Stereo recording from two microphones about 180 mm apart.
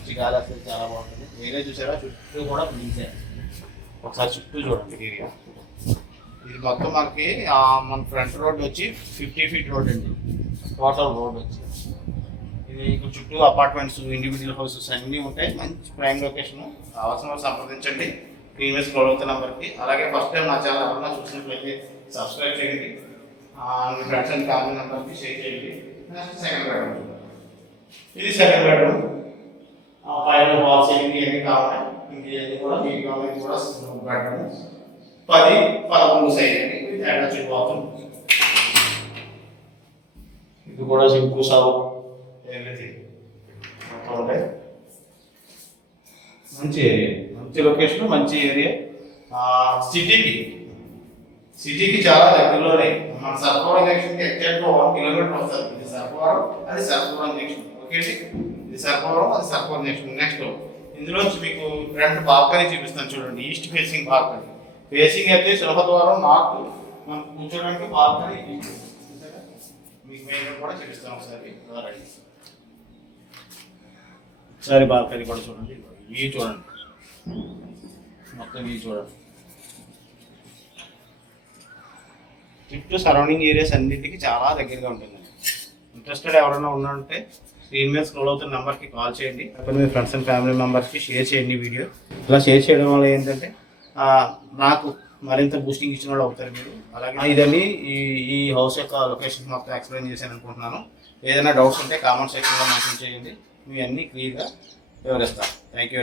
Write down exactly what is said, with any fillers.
గాలి వస్తుంది, చాలా బాగుంటుంది. ఏరియా చూసారా, చుట్టూ కూడా పిలిచాను. ఒకసారి చుట్టూ చూడండి ఏరియా. ఇది మొత్తం మనకి మన ఫ్రంట్ రోడ్ వచ్చి ఫిఫ్టీ ఫీట్ రోడ్ అండి, టోటల్ రోడ్ వచ్చి. ఇది చుట్టూ అపార్ట్మెంట్స్, ఇండివిజువల్ హౌసెస్ అన్నీ ఉంటాయి. మంచి ప్రైమ్ లొకేషన్. అవసరం సంప్రదించండి ప్రీవియస్ గొడవ నెంబర్కి. అలాగే ఫస్ట్ టైం మా ఛానల్ ఎవరైనా చూసినట్లయితే సబ్స్క్రైబ్ చేయండి, మీ ఫ్రెండ్స్ అండ్ ఫ్యామిలీ మెంబర్కి షేర్ చేయండి. Next second bedroom. ఇది సెకండ్ బెడ్రూమ్. పైన వాల్ సీలింగ్ ఇవన్నీ కావాలి, ఇంకేది కూడా నీట్గా ఉంది. కూడా బెడ్రూమ్ పది పదకొండు సైజ్ అండి. ఇది అటాచ్డ్ బాత్రూమ్. ఇది కూడా సింకు సాగు ఎవ్రీథింగ్ మొత్తం ఉంటాయి. మంచి ఏరియా, మంచి లొకేషన్, మంచి ఏరియా. సిటీకి సిటీకి చాలా దగ్గరలోనే. మన సర్పవరం జంక్షన్కి ఎగ్జాక్ట్గా వన్ కిలోమీటర్ వస్తుంది. ఇది సర్పవరం, అది సర్పవరం జంక్షన్. ఓకే, ఇది సర్పవరం, అది సర్పవరం జంక్షన్. నెక్స్ట్ ఇందులో మీకు ఫ్రంట్ బాల్కనీ చూపిస్తాను చూడండి. East facing balcony. ఫేసింగ్ అయితే సులభద్వారం నార్త్. మనం కూర్చోడానికి బాల్కనీ మీకు మెయిన్ కూడా చూపిస్తాం ఒకసారి. ఒకసారి బాల్కనీ కూడా చూడండి. ఈ చూడండి మొత్తం ఈ చూడండి. చుట్టూ సరౌండింగ్ ఏరియాస్ అన్నింటికి చాలా దగ్గరగా ఉంటుందండి. ఇంట్రెస్టెడ్ ఎవరైనా ఉన్నారంటే స్క్రీన్ మీద స్క్రోల్ అవుతున్న నెంబర్కి కాల్ చేయండి. అక్కడ మీ ఫ్రెండ్స్ అండ్ ఫ్యామిలీ మెంబర్స్కి షేర్ చేయండి వీడియో. ఇలా షేర్ చేయడం వల్ల ఏంటంటే నాకు మరింత బూస్టింగ్ ఇచ్చిన వాళ్ళు అవుతారు మీరు. అలాగే ఇదని ఈ ఈ హౌస్ యొక్క లొకేషన్ మొత్తం ఎక్స్ప్లెయిన్ చేశాను అనుకుంటున్నాను. ఏదైనా డౌట్స్ ఉంటే కామెంట్ సెక్షన్లో మెన్షన్ చేయండి, మీ అన్నీ క్లియర్గా వివరిస్తాను. Thank you.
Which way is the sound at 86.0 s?
5° right (ahead or behind).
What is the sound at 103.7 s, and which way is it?
Speech, 25° left (ahead or behind).